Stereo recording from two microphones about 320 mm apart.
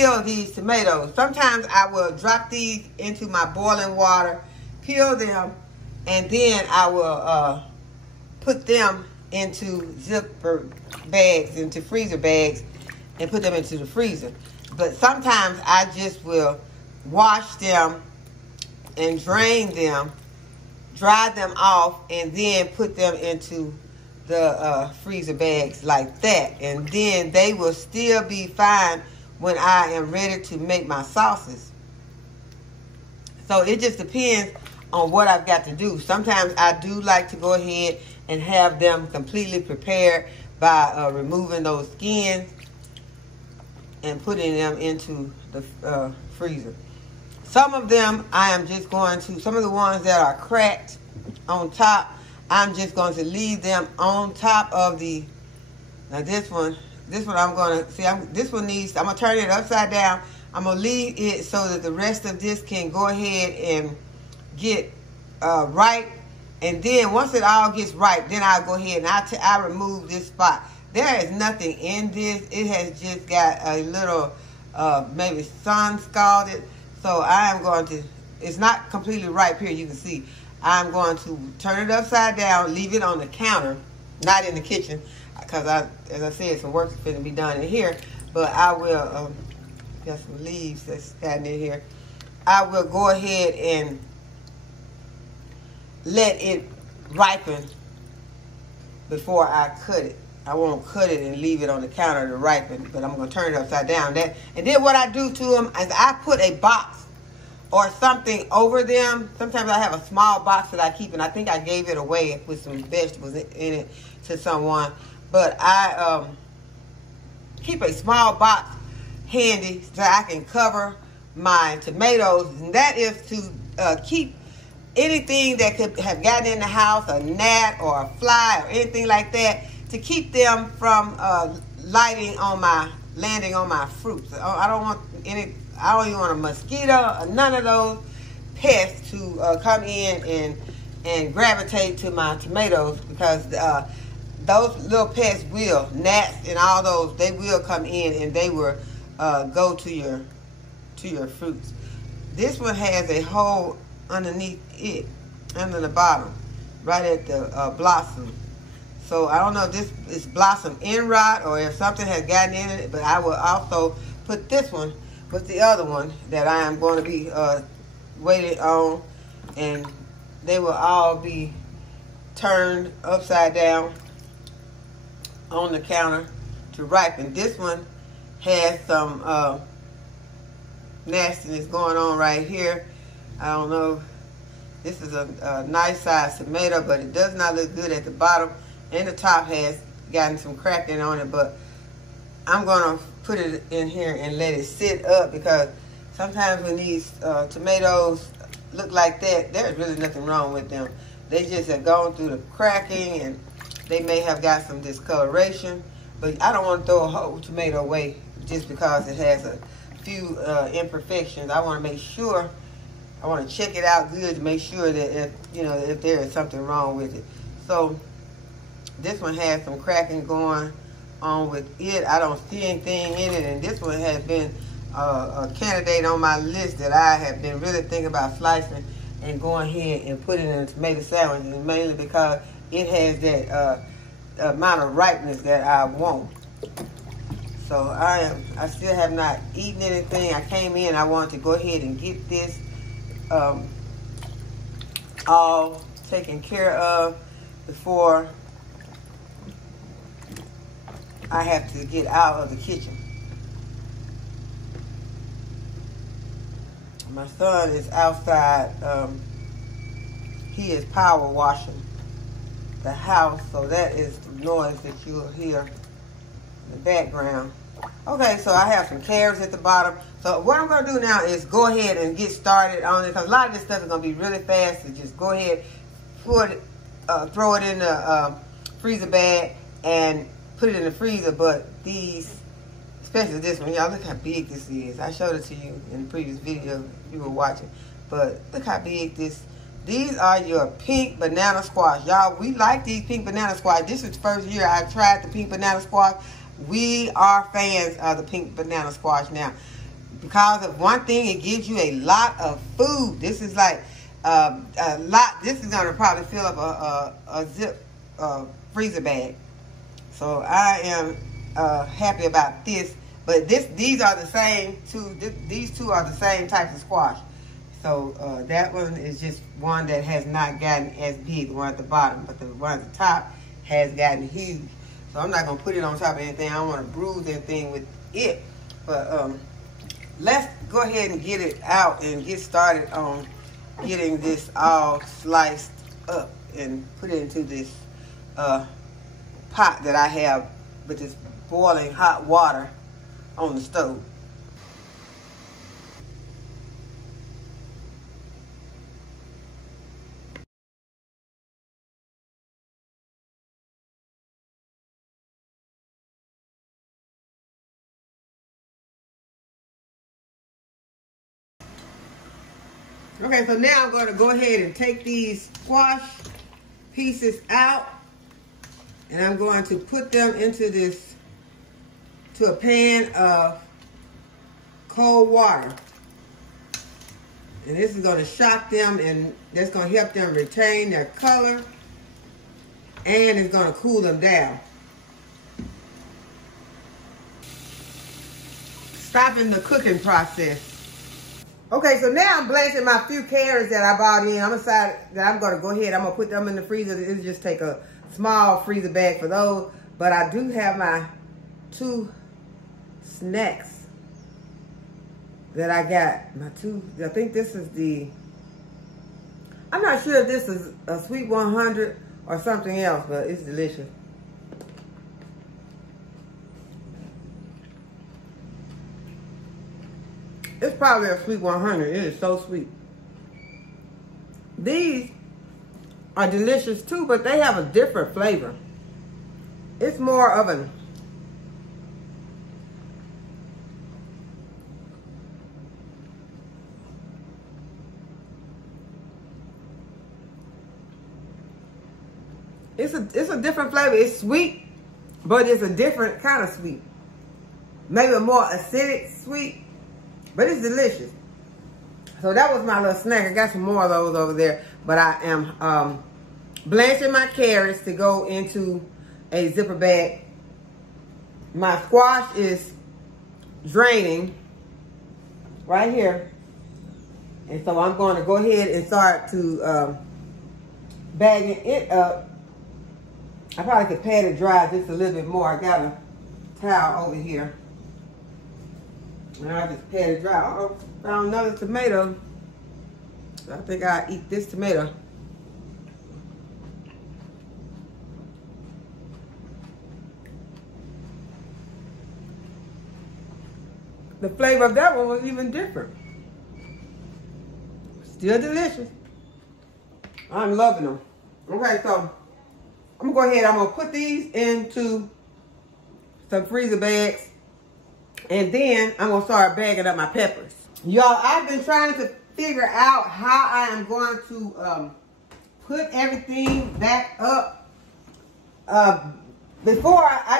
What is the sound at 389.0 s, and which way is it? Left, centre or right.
Speech, centre.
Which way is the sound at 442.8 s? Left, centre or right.
Centre.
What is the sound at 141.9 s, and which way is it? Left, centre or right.
A man's voice, centre.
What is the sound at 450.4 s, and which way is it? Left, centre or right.
A man's voice, centre.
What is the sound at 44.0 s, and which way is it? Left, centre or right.
Speech, centre.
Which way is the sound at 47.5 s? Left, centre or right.
Centre.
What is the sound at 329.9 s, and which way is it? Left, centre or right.
Speech, centre.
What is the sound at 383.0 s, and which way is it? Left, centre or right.
Speech, left.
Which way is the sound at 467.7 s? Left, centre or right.
Centre.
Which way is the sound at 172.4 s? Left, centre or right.
Centre.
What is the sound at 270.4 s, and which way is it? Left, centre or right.
A man's voice, centre.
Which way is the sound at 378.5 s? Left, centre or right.
Left.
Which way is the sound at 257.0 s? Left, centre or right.
Centre.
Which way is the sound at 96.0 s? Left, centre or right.
Centre.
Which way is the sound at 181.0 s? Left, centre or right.
Centre.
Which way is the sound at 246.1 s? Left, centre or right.
Centre.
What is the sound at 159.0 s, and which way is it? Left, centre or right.
A man's voice, centre.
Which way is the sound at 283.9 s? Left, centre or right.
Centre.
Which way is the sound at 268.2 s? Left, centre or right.
Centre.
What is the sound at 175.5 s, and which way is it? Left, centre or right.
A man's voice, centre.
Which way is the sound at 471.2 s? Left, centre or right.
Centre.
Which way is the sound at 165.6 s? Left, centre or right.
Centre.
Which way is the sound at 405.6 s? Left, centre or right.
Centre.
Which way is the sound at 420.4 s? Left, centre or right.
Centre.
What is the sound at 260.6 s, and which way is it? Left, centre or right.
Speech, centre.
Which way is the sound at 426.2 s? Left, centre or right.
Centre.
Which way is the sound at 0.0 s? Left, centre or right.
Centre.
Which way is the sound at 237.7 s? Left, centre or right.
Centre.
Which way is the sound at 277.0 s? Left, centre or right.
Centre.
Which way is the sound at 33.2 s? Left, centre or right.
Centre.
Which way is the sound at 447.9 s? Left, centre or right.
Centre.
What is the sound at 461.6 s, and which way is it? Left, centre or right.
Speech, centre.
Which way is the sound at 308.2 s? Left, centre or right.
Centre.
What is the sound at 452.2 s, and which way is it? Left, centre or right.
Speech, centre.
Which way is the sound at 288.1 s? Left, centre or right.
Centre.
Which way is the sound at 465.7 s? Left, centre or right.
Centre.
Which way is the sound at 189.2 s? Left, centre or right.
Centre.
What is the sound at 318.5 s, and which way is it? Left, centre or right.
Speech, centre.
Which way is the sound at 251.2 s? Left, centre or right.
Centre.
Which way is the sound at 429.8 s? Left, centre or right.
Centre.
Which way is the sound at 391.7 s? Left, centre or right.
Centre.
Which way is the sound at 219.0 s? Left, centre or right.
Centre.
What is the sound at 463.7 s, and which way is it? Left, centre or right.
Speech, centre.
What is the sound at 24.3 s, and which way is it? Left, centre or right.
Speech, centre.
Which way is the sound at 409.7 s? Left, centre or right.
Centre.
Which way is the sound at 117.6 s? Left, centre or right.
Centre.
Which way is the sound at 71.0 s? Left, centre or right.
Centre.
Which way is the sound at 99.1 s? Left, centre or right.
Centre.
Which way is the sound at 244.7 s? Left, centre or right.
Centre.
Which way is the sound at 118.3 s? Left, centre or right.
Centre.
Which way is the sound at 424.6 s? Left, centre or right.
Centre.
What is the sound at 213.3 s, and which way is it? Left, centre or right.
A man's voice, centre.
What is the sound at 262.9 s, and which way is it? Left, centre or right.
Speech, centre.